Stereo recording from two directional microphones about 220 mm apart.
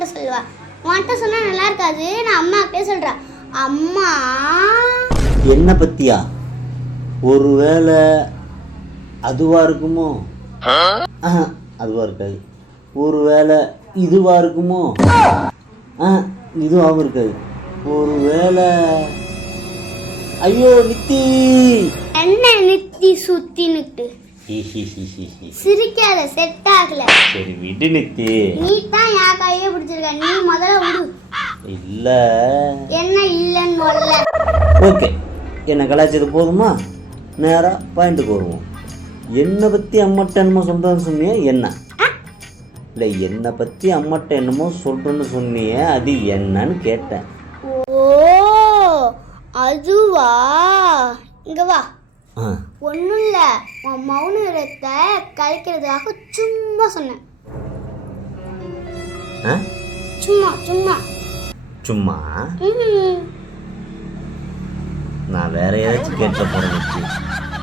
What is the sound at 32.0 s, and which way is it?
Speech, 20° right (ahead or behind).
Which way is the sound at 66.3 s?
Centre (ahead or behind).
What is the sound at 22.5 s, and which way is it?
A child's voice, 5° left (ahead or behind).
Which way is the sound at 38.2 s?
Centre (ahead or behind).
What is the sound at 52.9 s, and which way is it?
A child's voice, 40° right (ahead or behind).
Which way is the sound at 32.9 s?
10° left (ahead or behind).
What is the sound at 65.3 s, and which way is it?
Speech, 25° right (ahead or behind).